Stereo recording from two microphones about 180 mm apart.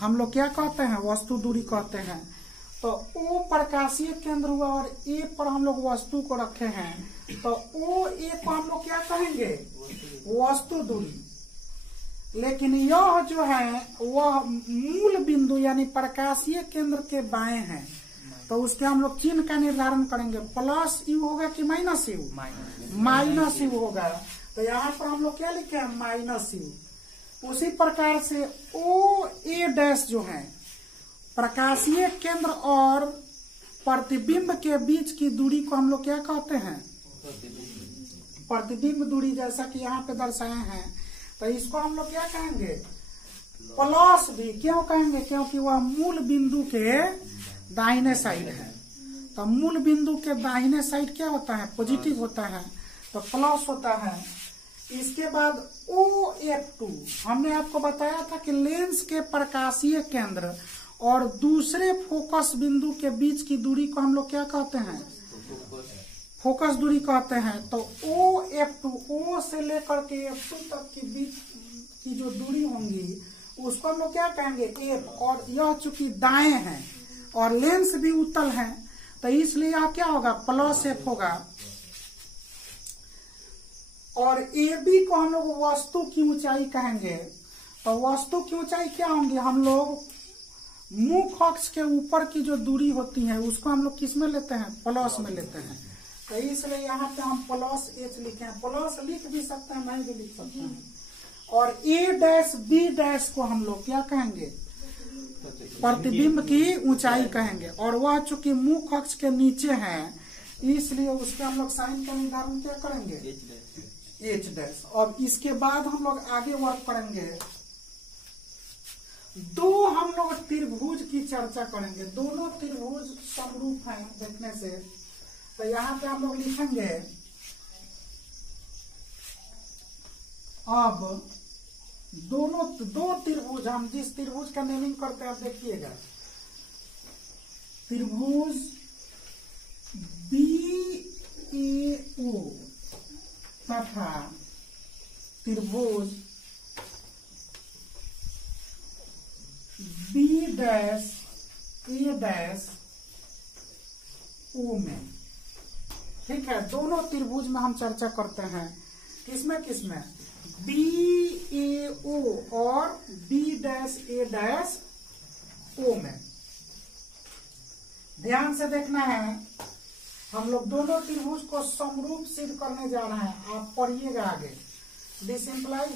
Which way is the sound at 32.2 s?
Centre (ahead or behind).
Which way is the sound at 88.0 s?
10° left (ahead or behind).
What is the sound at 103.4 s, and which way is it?
Speech, centre (ahead or behind).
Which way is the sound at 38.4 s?
5° right (ahead or behind).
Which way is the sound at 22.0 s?
Centre (ahead or behind).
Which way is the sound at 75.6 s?
25° left (ahead or behind).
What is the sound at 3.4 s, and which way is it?
Speech, centre (ahead or behind).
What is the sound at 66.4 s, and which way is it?
Speech, centre (ahead or behind).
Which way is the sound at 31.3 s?
15° left (ahead or behind).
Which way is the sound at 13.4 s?
5° left (ahead or behind).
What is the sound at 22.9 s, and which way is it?
Speech, 5° left (ahead or behind).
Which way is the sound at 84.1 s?
15° left (ahead or behind).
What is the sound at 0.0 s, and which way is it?
A woman's voice, centre (ahead or behind).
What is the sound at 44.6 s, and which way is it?
Speech, 20° left (ahead or behind).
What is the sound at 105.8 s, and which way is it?
Speech, 5° left (ahead or behind).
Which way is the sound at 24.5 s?
15° left (ahead or behind).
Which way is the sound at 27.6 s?
15° left (ahead or behind).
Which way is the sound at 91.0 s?
Centre (ahead or behind).